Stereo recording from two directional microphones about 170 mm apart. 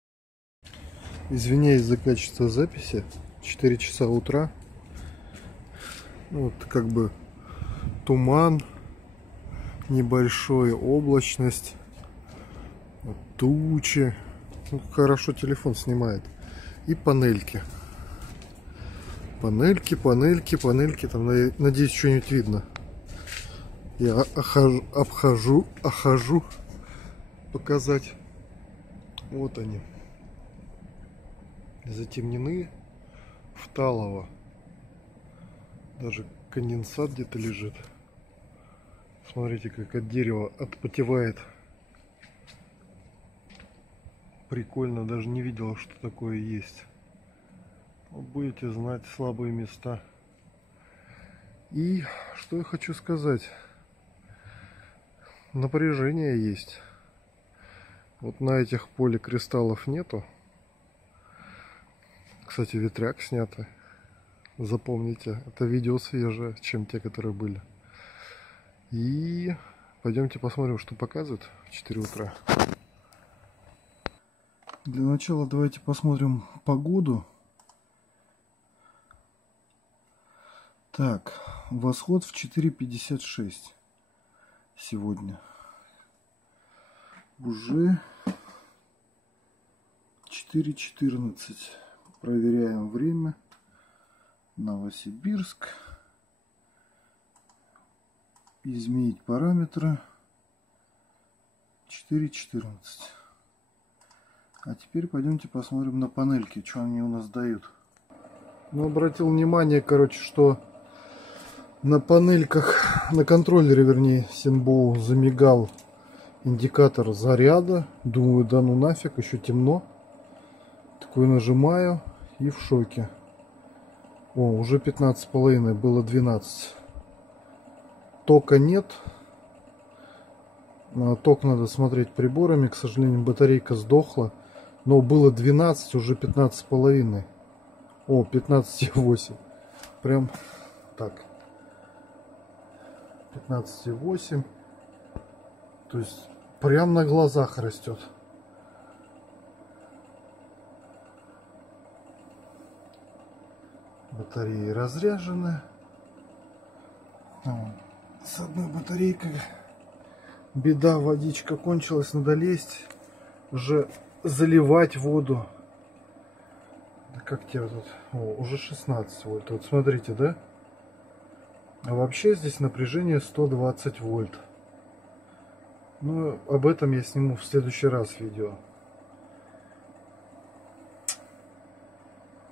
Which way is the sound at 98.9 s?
25° left (ahead or behind).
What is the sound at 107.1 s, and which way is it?
Speech, centre (ahead or behind).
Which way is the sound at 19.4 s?
20° left (ahead or behind).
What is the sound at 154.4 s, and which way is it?
Speech, 20° left (ahead or behind).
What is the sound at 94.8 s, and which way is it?
Speech, 30° left (ahead or behind).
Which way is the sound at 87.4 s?
20° left (ahead or behind).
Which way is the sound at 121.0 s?
40° left (ahead or behind).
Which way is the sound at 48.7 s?
20° left (ahead or behind).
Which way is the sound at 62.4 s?
5° left (ahead or behind).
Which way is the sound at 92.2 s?
30° left (ahead or behind).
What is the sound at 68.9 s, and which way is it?
Speech, 5° left (ahead or behind).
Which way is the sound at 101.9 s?
30° left (ahead or behind).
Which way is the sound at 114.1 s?
30° left (ahead or behind).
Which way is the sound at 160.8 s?
25° left (ahead or behind).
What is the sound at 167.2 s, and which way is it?
Speech, 10° right (ahead or behind).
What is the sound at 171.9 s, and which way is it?
Speech, centre (ahead or behind).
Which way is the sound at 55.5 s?
5° left (ahead or behind).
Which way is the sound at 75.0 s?
35° left (ahead or behind).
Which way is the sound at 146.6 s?
20° left (ahead or behind).